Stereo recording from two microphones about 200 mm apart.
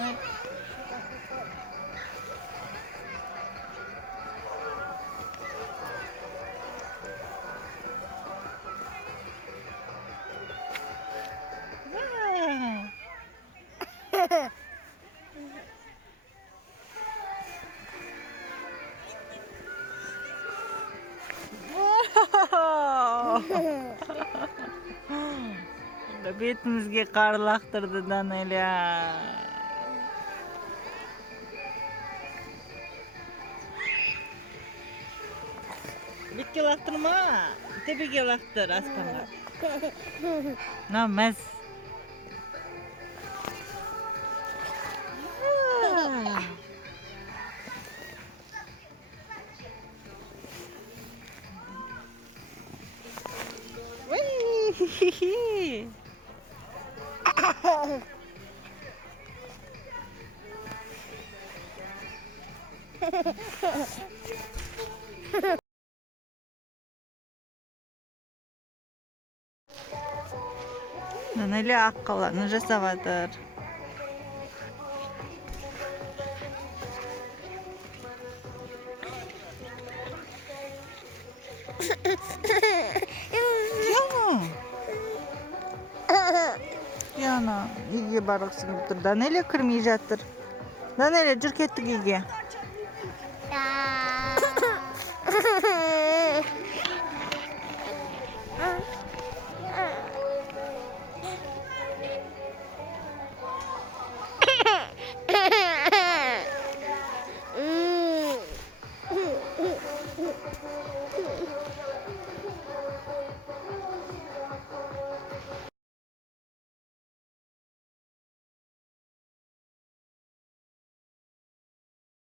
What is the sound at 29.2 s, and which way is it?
Music, 35° right (ahead or behind).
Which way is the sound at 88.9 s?
15° left (ahead or behind).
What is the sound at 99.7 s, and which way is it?
Music, 15° left (ahead or behind).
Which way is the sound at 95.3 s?
15° left (ahead or behind).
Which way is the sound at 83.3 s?
45° left (ahead or behind).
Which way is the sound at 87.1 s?
20° left (ahead or behind).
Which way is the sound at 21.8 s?
25° right (ahead or behind).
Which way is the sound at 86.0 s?
15° left (ahead or behind).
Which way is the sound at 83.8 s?
35° left (ahead or behind).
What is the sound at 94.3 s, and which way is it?
Baby cry, 25° left (ahead or behind).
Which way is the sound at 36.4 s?
35° right (ahead or behind).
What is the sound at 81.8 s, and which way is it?
Giggle, 60° left (ahead or behind).